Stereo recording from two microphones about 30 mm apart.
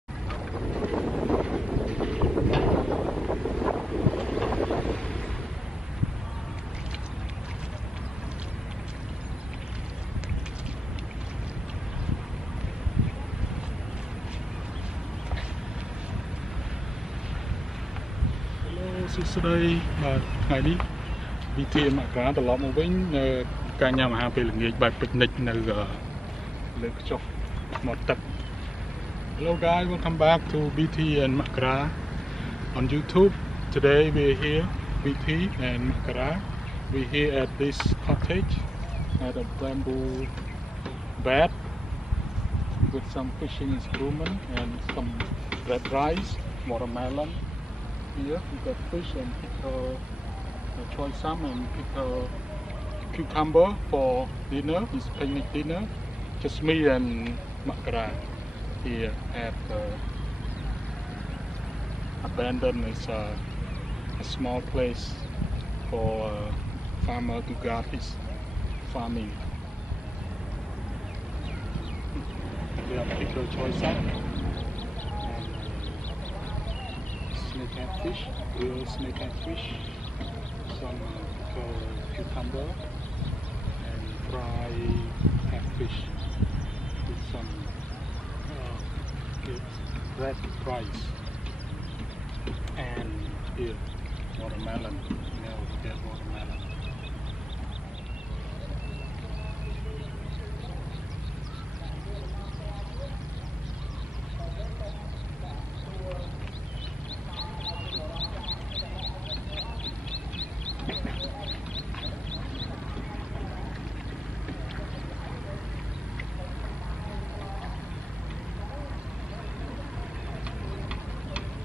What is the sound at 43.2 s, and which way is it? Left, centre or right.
Speech, centre.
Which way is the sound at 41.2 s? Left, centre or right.
Centre.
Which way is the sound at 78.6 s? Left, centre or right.
Right.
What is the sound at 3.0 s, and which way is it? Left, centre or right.
Wind noise, centre.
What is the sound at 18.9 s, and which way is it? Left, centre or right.
Speech, centre.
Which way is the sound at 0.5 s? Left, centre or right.
Right.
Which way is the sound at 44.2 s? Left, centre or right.
Right.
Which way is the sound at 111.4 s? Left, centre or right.
Left.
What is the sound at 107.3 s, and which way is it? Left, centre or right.
Duck, left.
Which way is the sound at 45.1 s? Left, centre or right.
Right.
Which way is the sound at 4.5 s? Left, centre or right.
Left.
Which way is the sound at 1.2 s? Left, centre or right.
Right.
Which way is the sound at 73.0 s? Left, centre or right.
Right.